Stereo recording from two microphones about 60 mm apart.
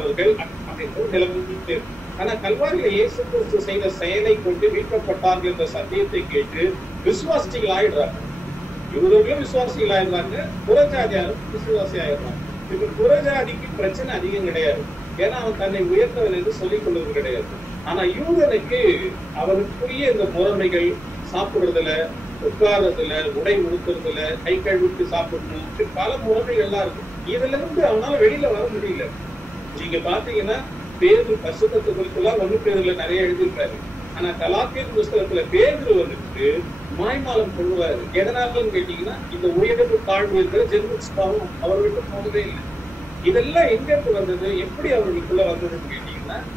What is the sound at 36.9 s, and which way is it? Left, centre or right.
Speech, centre.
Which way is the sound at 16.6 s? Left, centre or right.
Centre.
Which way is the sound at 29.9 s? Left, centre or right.
Centre.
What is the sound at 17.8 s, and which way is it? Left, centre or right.
Speech, centre.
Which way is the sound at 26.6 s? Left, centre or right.
Centre.